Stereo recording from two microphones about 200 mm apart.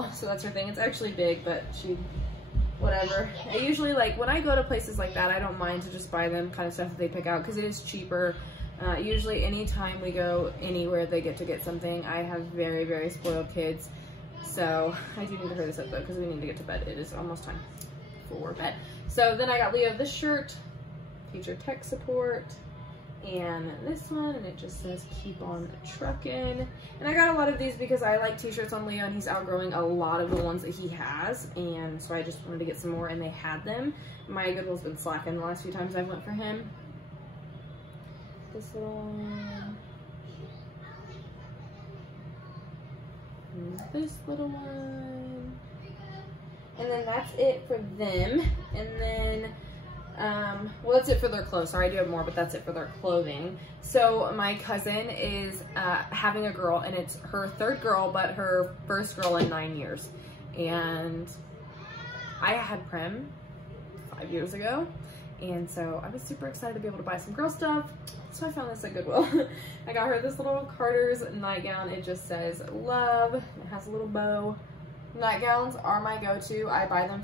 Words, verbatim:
So that's her thing. It's actually big, but she, whatever. I usually, like, when I go to places like that, I don't mind to just buy them kind of stuff that they pick out because it is cheaper. Uh, usually anytime we go anywhere they get to get something. I have very, very spoiled kids. So I do need to hurry this up though because we need to get to bed. It is almost time for bed. So then I got Leo this shirt, teacher tech support, and this one, and it just says keep on trucking. And I got a lot of these because I like t-shirts on Leo and he's outgrowing a lot of the ones that he has, and so I just wanted to get some more, and they had them. My Goodwill's been slacking the last few times I've went for him. This little one, and this little one, and then that's it for them. And then Um, well, that's it for their clothes. Sorry, I do have more, but that's it for their clothing. So my cousin is uh, having a girl, and it's her third girl, but her first girl in nine years. And I had Prem five years ago, and so I was super excited to be able to buy some girl stuff. So I found this at Goodwill. I got her this little Carter's nightgown. It just says love. It has a little bow. Nightgowns are my go-to. I buy them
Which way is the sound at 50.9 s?
15° left (ahead or behind).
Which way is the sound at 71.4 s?
15° left (ahead or behind).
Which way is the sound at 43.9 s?
20° left (ahead or behind).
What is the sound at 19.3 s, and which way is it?
A woman's voice, 15° left (ahead or behind).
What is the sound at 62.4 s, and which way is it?
A woman's voice, 15° left (ahead or behind).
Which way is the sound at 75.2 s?
20° left (ahead or behind).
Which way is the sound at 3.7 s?
10° left (ahead or behind).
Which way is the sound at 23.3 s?
15° left (ahead or behind).